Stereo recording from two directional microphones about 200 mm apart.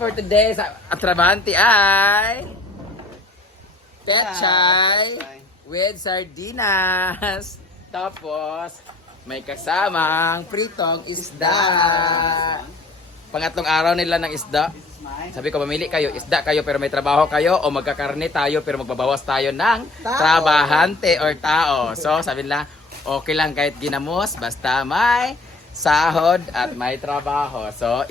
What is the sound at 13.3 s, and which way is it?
Speech, centre (ahead or behind).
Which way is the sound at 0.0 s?
5° left (ahead or behind).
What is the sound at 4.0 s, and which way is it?
A woman's voice, 25° left (ahead or behind).